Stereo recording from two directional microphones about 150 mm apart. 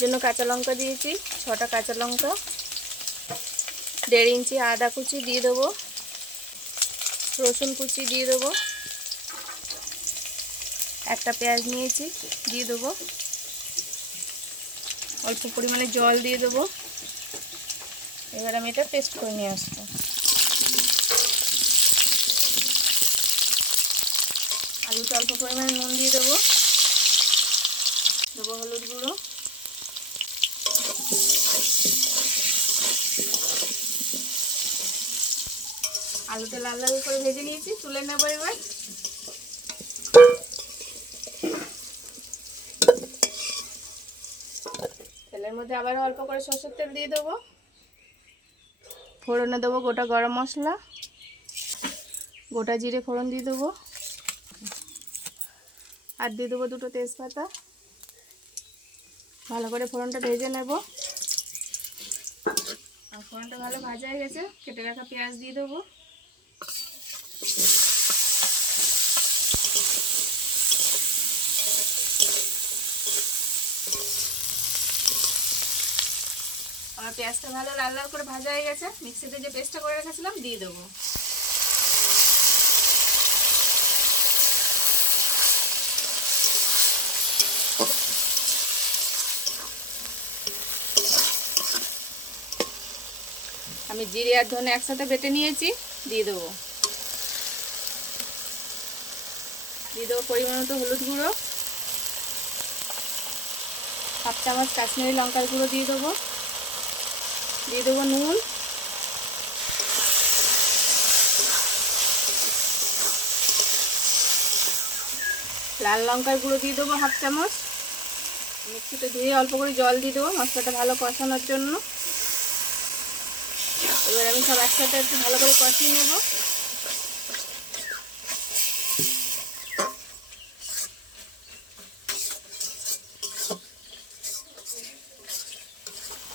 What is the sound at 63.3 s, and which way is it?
Speech, 50° right (ahead or behind).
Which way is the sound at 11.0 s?
15° right (ahead or behind).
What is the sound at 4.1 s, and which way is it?
Speech, 5° right (ahead or behind).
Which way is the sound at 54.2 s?
15° right (ahead or behind).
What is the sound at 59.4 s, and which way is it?
Speech, 30° right (ahead or behind).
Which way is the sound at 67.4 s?
20° right (ahead or behind).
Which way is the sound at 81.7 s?
15° right (ahead or behind).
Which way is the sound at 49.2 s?
20° right (ahead or behind).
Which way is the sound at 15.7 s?
65° right (ahead or behind).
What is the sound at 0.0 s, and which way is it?
Speech, 15° right (ahead or behind).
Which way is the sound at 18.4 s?
40° right (ahead or behind).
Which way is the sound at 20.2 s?
Centre (ahead or behind).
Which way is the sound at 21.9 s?
Centre (ahead or behind).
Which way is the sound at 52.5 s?
25° right (ahead or behind).